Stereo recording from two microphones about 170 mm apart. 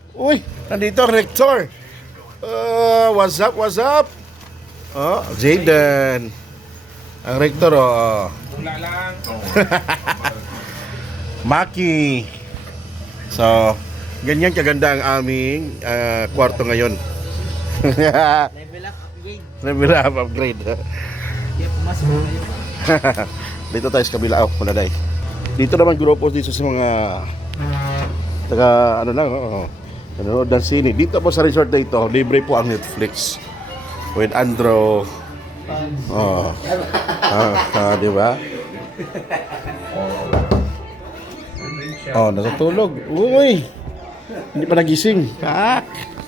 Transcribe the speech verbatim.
Uy, nandito ang rector. Uh, what's up, what's up? Oh, Jayden. Ang rector, oh. Wala lang. Maki. So, ganyan kaganda ang aming uh, kwarto ngayon. Level up, upgrade. Level up, upgrade. Dito tayo sa kabila. Oh, manaday. Dito naman grupos dito sa mga taga, ano lang, oh. Nanonood ng sine. Dito po sa resort na ito, libre po ang Netflix. With Andro. Oh. Ah, ah, di ba? Oh, natutulog. Uy. Hindi pa nagising. Ah.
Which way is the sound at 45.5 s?
10° left (ahead or behind).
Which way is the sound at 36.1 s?
30° left (ahead or behind).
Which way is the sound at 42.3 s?
30° left (ahead or behind).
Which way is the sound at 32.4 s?
20° left (ahead or behind).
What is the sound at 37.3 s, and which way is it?
Speech, 15° left (ahead or behind).